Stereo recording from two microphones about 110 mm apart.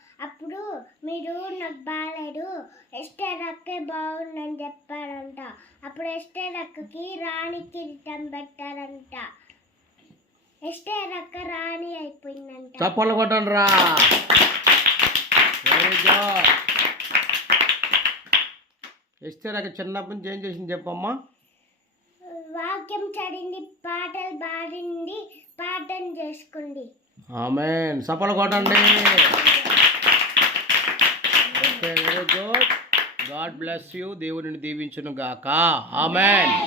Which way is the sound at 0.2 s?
25° left (ahead or behind).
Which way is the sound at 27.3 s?
25° right (ahead or behind).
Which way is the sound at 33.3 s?
15° right (ahead or behind).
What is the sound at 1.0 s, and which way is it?
A child's voice, 25° left (ahead or behind).